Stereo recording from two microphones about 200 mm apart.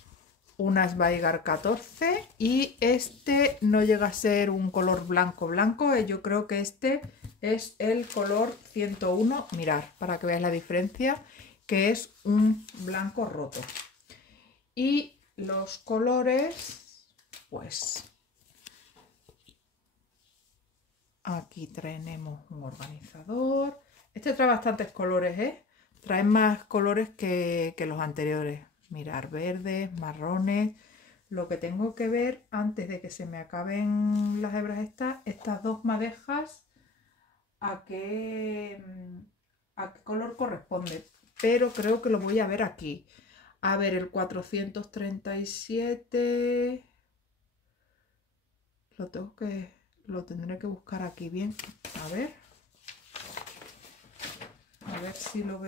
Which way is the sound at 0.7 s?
50° left (ahead or behind).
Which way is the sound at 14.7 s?
55° left (ahead or behind).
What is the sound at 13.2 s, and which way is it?
Speech, 50° left (ahead or behind).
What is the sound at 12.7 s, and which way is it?
Speech, 30° left (ahead or behind).